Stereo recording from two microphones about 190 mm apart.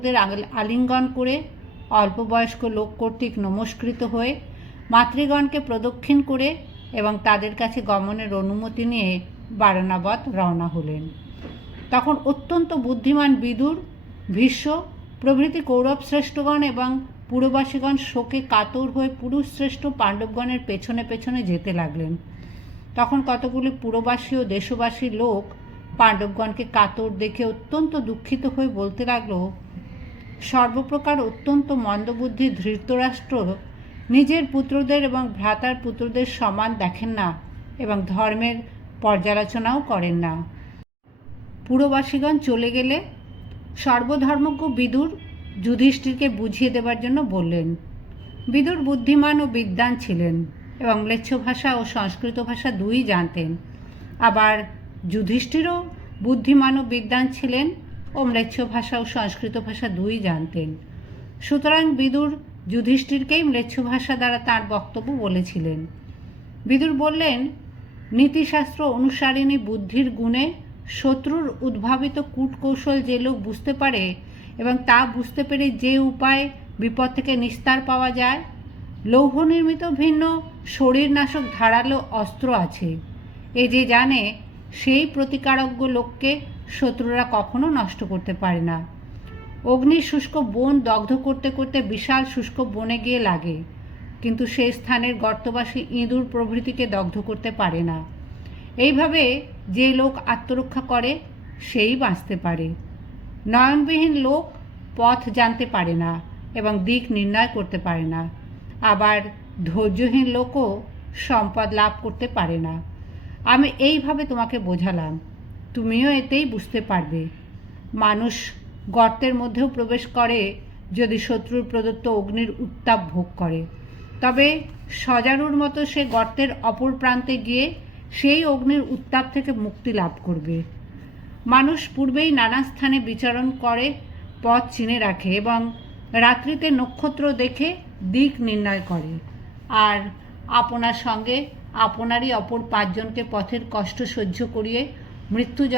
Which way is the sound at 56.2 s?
35° left (ahead or behind).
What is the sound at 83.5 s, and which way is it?
A woman's voice, 40° left (ahead or behind).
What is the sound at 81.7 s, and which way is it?
A woman's voice, 35° left (ahead or behind).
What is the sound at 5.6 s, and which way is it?
A woman's voice, 35° left (ahead or behind).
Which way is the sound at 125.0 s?
35° left (ahead or behind).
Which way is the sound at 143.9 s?
65° left (ahead or behind).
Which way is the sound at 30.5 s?
35° left (ahead or behind).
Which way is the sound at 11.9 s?
35° left (ahead or behind).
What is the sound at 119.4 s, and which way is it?
A woman's voice, 40° left (ahead or behind).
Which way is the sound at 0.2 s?
40° left (ahead or behind).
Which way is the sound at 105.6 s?
40° left (ahead or behind).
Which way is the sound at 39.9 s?
35° left (ahead or behind).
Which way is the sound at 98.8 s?
40° left (ahead or behind).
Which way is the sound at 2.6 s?
35° left (ahead or behind).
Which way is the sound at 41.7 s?
35° left (ahead or behind).